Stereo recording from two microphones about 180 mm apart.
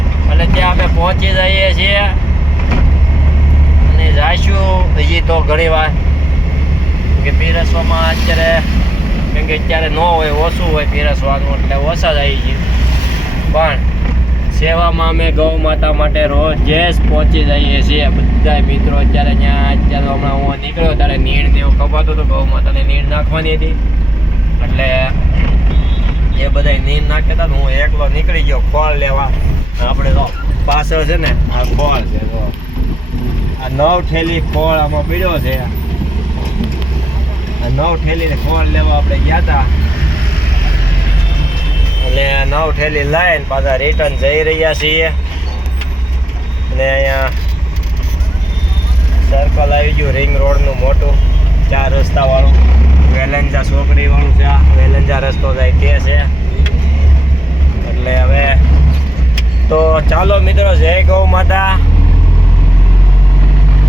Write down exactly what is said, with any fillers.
એટલે ત્યાં અમે પહોંચી જઈએ છીએ અને જઈશું હજી તો ઘણી વાર કે પીરસવામાં અત્યારે કેમ કે અત્યારે ન હોય ઓછું હોય પીરસવાનું એટલે ઓછા જ આવી છીએ પણ સેવામાં અમે ગૌ માતા માટે રોજ જે જ પહોંચી જઈએ છીએ બધા મિત્રો. અત્યારે ત્યાં અત્યારે હમણાં હું નીકળ્યો ત્યારે નીણ ને એવું કપાતું હતું, ગૌ માતાને નીણ નાખવાની હતી એટલે એ બધા નીણ નાખતા હતા. હું એકલો નીકળી ગયો ખોળ લેવા. આપણે તો પાછળ છે ને આ ખોળ છે, તો આ નવ ઠેલી ખોળ આમાં પીડ્યો છે. આ નવ ઠેલી ખોળ લેવા આપણે ગયા હતા એટલે નવ ઠેલી લઈને પાછા રિટર્ન જઈ રહ્યા છીએ. અને અહીંયા સર્કલ આવી ગયું રિંગ રોડનું મોટું ચાર રસ્તાવાળું, વેલંજા ચોકડીવાળું છે. આ વેલંજા રસ્તો જાય તે છે. એટલે હવે તો ચાલો મિત્રો, જય ગૌ માતા.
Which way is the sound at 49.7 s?
30° left (ahead or behind).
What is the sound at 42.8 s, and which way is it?
Speech, 20° left (ahead or behind).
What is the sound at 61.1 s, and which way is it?
Speech, 20° left (ahead or behind).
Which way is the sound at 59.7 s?
25° left (ahead or behind).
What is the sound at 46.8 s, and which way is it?
Speech, 20° left (ahead or behind).